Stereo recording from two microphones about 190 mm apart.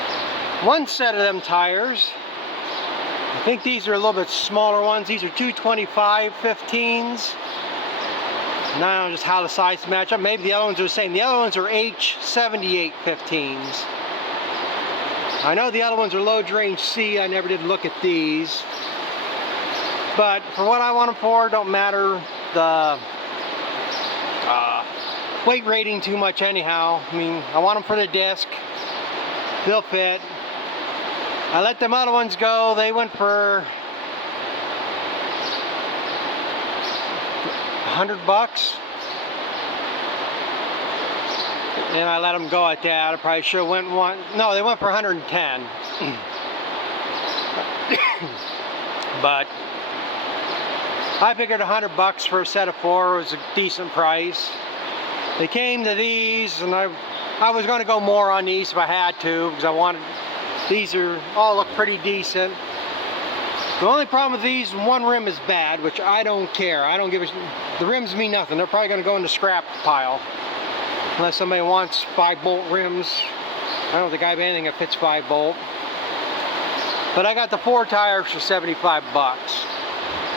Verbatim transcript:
one set of them tires. I think these are a little bit smaller ones. These are two twenty-five fifteens. And I don't know just how the size match up. Maybe the other ones are the same. The other ones are H seventy-eight fifteens. I know the other ones are low range C. I never did look at these. But for what I want them for, don't matter the uh, weight rating too much anyhow. I mean, I want them for the disc. They'll fit. I let them other ones go. They went for a hundred bucks. And I let them go at that. I probably should have went one. No, they went for a hundred and ten. But I figured a hundred bucks for a set of four was a decent price. They came to these, and I, I was going to go more on these if I had to, because I wanted. These are all look pretty decent. The only problem with these, one rim is bad, which I don't care. I don't give a. The rims mean nothing. They're probably going to go in the scrap pile. Unless somebody wants five bolt rims. I don't think I have anything that fits five bolt. But I got the four tires for seventy-five bucks.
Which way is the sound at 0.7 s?
30° left (ahead or behind).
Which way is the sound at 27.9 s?
35° left (ahead or behind).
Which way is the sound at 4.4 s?
35° left (ahead or behind).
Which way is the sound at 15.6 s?
45° left (ahead or behind).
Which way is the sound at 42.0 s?
35° left (ahead or behind).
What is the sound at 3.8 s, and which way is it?
Speech, 25° left (ahead or behind).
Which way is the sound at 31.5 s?
40° left (ahead or behind).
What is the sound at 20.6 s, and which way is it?
Speech, 35° left (ahead or behind).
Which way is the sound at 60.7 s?
45° left (ahead or behind).